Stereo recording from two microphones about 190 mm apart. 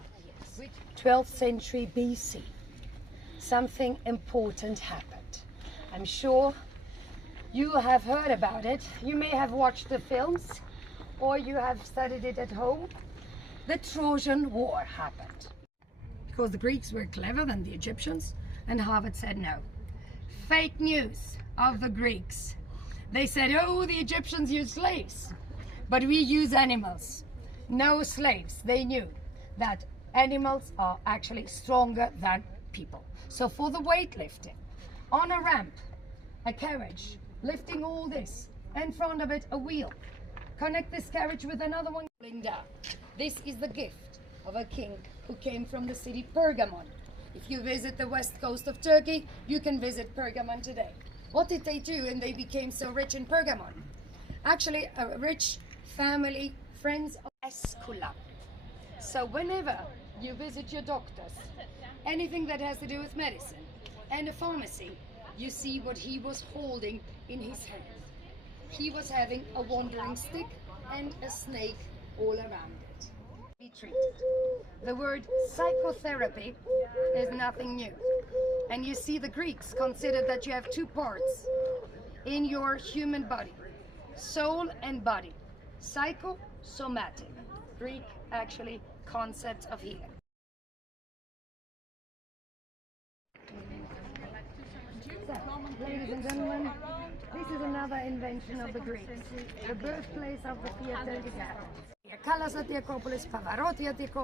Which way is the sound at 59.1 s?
15° right (ahead or behind).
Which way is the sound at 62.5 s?
30° right (ahead or behind).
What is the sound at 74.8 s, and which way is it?
A woman's voice, 5° left (ahead or behind).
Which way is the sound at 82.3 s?
Centre (ahead or behind).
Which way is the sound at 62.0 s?
25° right (ahead or behind).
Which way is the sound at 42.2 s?
30° right (ahead or behind).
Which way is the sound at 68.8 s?
50° right (ahead or behind).